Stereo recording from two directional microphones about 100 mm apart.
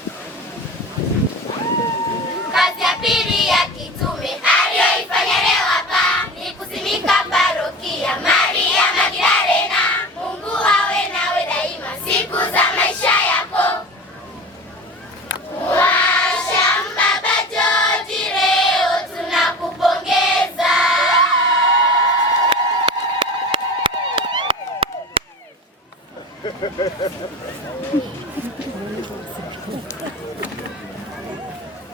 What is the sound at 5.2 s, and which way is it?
Child singing, 5° left (ahead or behind).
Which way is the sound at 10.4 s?
10° left (ahead or behind).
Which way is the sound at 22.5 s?
60° right (ahead or behind).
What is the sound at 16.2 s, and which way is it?
Choir, 10° left (ahead or behind).